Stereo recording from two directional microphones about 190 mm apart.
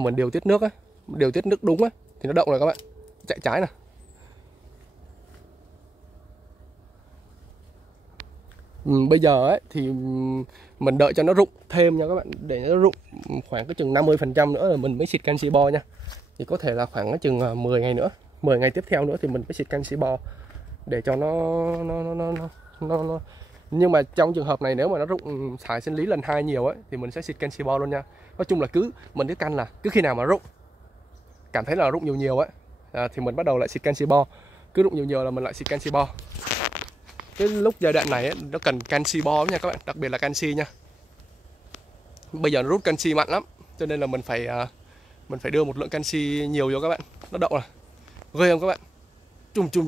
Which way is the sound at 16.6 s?
20° right (ahead or behind).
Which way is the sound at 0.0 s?
5° right (ahead or behind).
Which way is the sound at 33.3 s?
5° right (ahead or behind).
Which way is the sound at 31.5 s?
5° right (ahead or behind).